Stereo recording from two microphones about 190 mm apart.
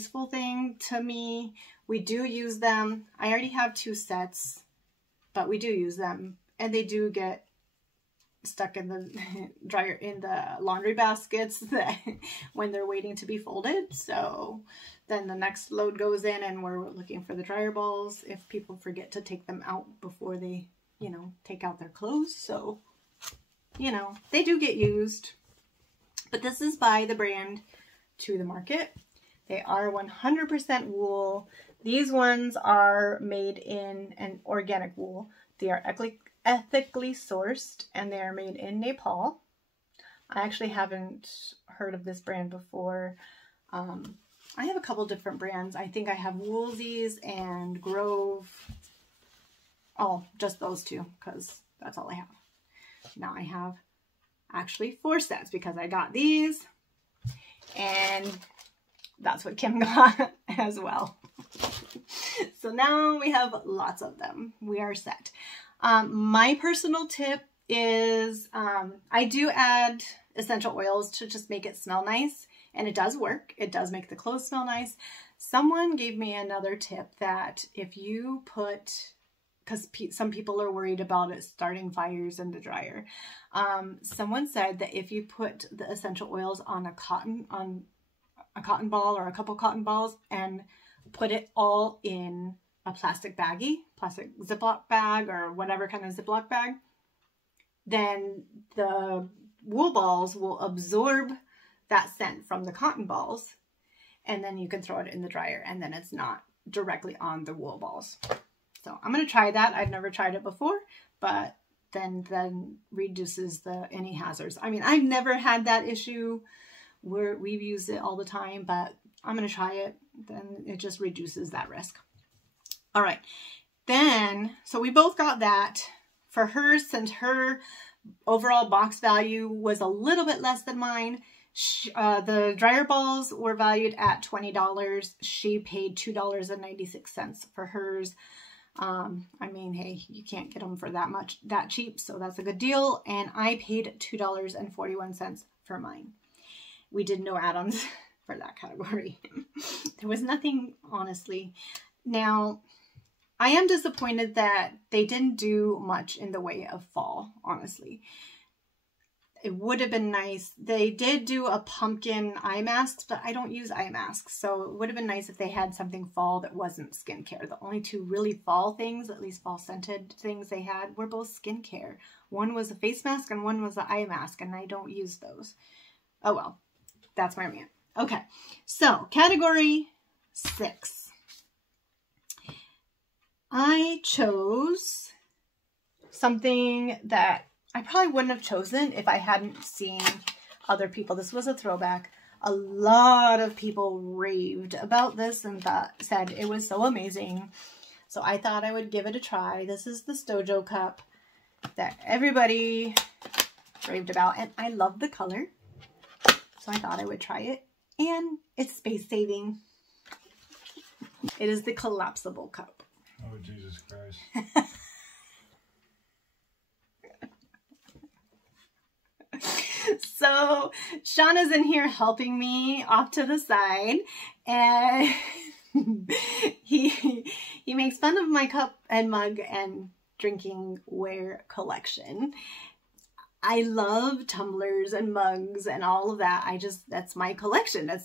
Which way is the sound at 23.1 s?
Centre (ahead or behind).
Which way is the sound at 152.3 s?
5° left (ahead or behind).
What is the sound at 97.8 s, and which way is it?
Speech, 10° left (ahead or behind).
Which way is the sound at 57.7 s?
5° left (ahead or behind).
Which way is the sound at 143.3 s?
10° left (ahead or behind).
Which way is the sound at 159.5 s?
10° left (ahead or behind).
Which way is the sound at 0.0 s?
10° left (ahead or behind).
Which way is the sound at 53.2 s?
10° left (ahead or behind).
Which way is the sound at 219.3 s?
10° left (ahead or behind).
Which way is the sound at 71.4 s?
10° left (ahead or behind).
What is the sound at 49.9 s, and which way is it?
Speech, 10° left (ahead or behind).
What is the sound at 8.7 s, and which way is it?
Speech, 15° left (ahead or behind).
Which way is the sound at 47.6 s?
5° left (ahead or behind).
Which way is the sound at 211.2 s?
10° left (ahead or behind).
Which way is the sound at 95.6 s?
10° left (ahead or behind).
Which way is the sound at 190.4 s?
10° left (ahead or behind).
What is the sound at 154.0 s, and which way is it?
Speech, 10° left (ahead or behind).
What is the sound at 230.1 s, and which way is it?
Speech, 10° left (ahead or behind).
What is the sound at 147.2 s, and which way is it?
Speech, 10° left (ahead or behind).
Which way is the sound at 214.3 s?
10° left (ahead or behind).